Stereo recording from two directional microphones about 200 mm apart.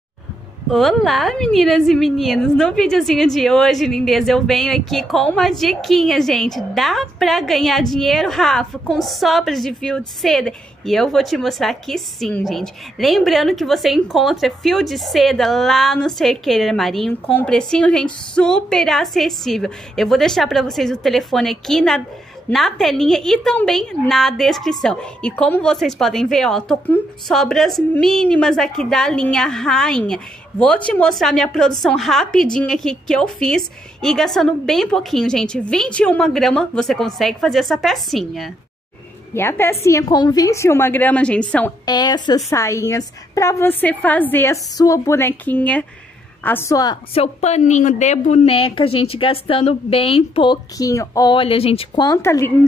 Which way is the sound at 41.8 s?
20° left (ahead or behind).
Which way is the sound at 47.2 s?
35° left (ahead or behind).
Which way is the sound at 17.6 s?
5° left (ahead or behind).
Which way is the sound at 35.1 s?
5° left (ahead or behind).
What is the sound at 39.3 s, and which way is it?
A woman's voice, 10° left (ahead or behind).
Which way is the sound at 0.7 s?
Centre (ahead or behind).